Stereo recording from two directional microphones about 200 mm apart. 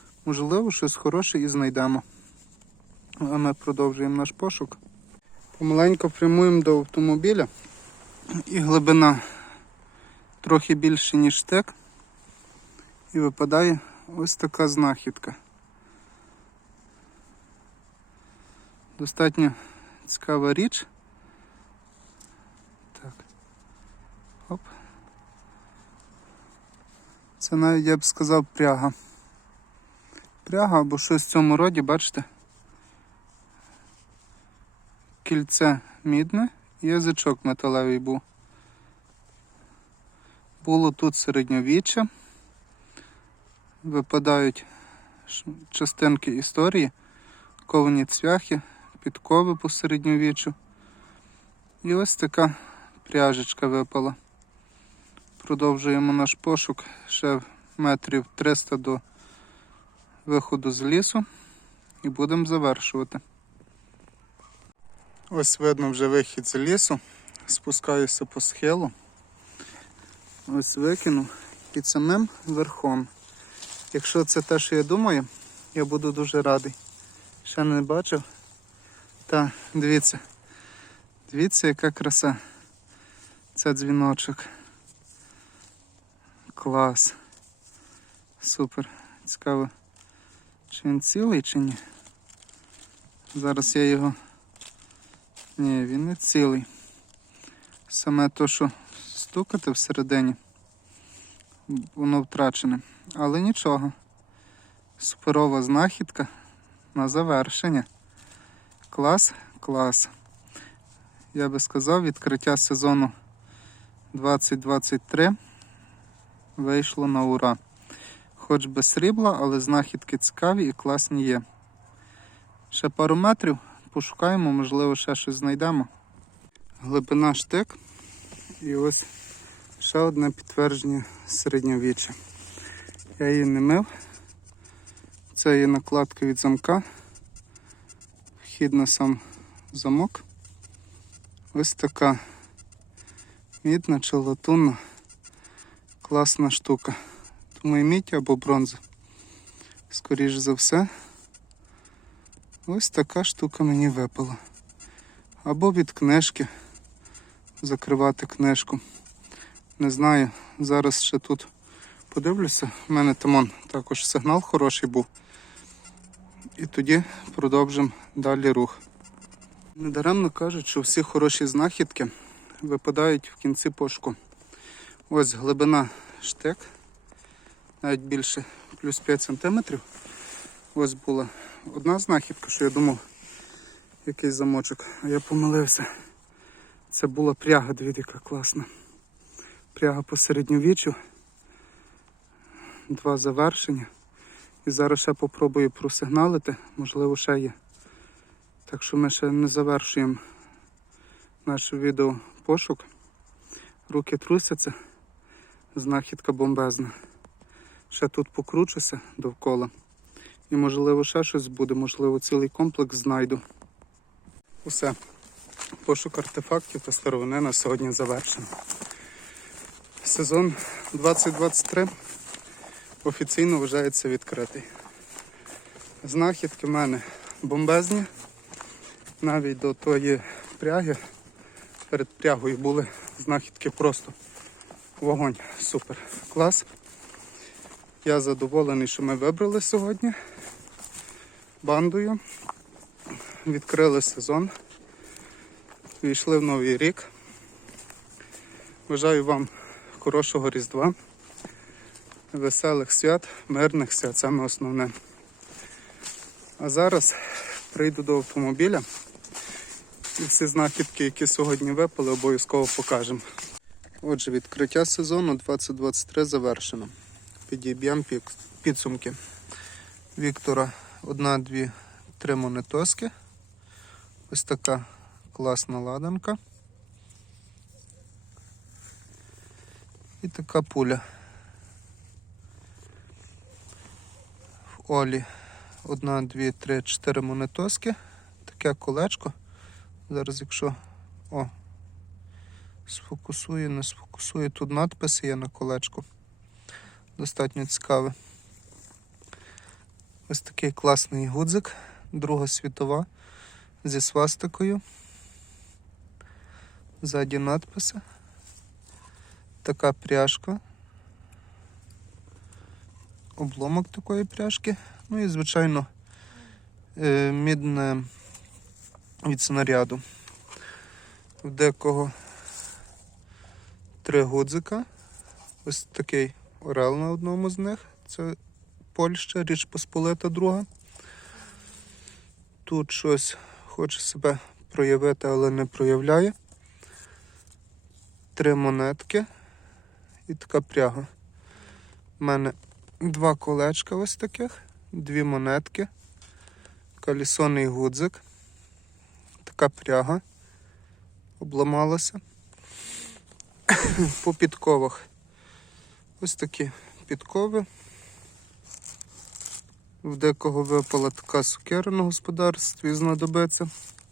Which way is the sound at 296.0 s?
5° left (ahead or behind).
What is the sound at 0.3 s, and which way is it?
Speech, 10° left (ahead or behind).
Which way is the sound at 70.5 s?
10° left (ahead or behind).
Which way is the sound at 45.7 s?
10° left (ahead or behind).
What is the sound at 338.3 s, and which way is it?
Speech, centre (ahead or behind).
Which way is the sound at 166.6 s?
Centre (ahead or behind).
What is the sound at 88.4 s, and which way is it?
Speech, 10° left (ahead or behind).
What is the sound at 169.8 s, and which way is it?
Speech, 5° left (ahead or behind).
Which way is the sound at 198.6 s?
10° left (ahead or behind).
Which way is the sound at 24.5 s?
10° left (ahead or behind).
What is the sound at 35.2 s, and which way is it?
Speech, 10° left (ahead or behind).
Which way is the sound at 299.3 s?
5° left (ahead or behind).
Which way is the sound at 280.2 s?
5° left (ahead or behind).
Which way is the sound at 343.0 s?
Centre (ahead or behind).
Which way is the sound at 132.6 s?
10° left (ahead or behind).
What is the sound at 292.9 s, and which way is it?
Speech, 5° left (ahead or behind).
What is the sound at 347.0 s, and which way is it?
Speech, centre (ahead or behind).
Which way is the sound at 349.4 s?
Centre (ahead or behind).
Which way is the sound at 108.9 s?
10° left (ahead or behind).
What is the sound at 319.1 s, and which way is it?
Speech, centre (ahead or behind).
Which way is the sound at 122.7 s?
10° left (ahead or behind).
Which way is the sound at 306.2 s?
Centre (ahead or behind).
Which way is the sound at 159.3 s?
5° left (ahead or behind).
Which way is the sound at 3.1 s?
10° left (ahead or behind).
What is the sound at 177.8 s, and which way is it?
Speech, 5° left (ahead or behind).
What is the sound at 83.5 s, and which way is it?
Speech, 5° left (ahead or behind).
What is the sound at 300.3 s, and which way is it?
Speech, 5° left (ahead or behind).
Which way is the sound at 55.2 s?
10° left (ahead or behind).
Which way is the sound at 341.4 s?
Centre (ahead or behind).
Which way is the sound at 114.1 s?
10° left (ahead or behind).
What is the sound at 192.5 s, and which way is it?
Speech, 10° left (ahead or behind).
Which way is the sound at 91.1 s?
10° left (ahead or behind).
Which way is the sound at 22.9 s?
10° left (ahead or behind).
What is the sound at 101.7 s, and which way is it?
Speech, 5° left (ahead or behind).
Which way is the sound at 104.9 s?
5° left (ahead or behind).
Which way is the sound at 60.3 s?
10° left (ahead or behind).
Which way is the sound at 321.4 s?
Centre (ahead or behind).